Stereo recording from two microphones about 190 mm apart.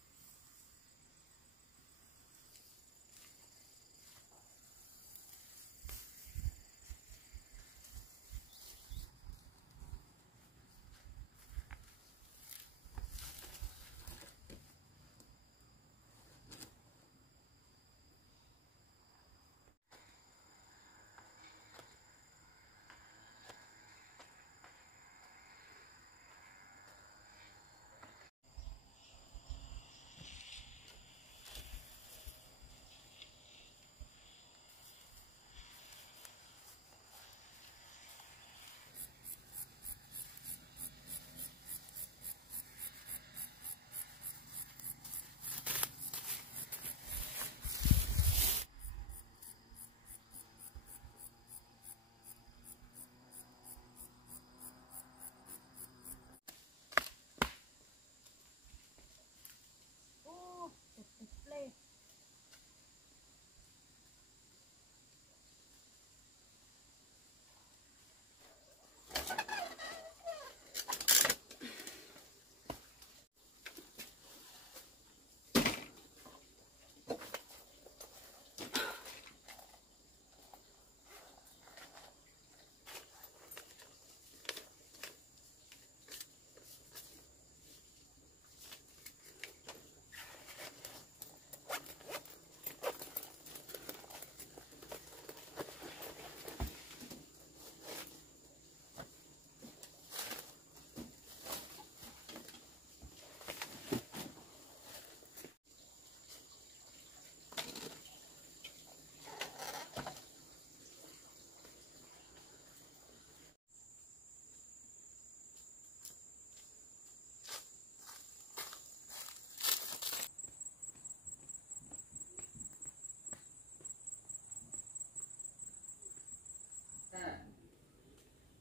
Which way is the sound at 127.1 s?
50° right (ahead or behind).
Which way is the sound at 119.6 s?
25° left (ahead or behind).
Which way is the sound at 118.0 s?
5° left (ahead or behind).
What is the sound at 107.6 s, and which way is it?
Bird flight, centre (ahead or behind).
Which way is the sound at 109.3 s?
Centre (ahead or behind).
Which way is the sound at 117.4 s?
5° right (ahead or behind).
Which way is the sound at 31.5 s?
Centre (ahead or behind).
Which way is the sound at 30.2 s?
40° left (ahead or behind).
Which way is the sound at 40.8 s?
55° right (ahead or behind).